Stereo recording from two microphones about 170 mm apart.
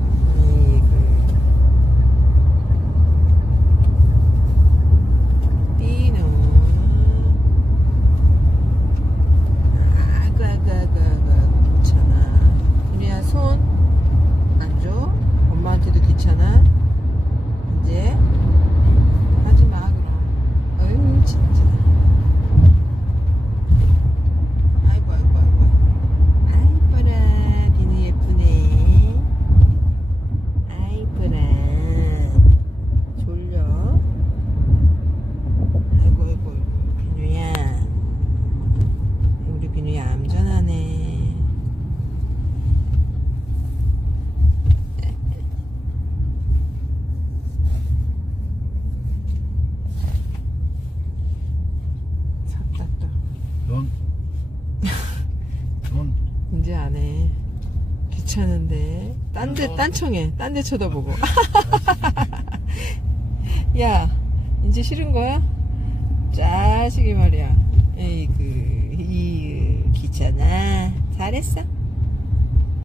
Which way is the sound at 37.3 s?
50° right (ahead or behind).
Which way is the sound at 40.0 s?
40° right (ahead or behind).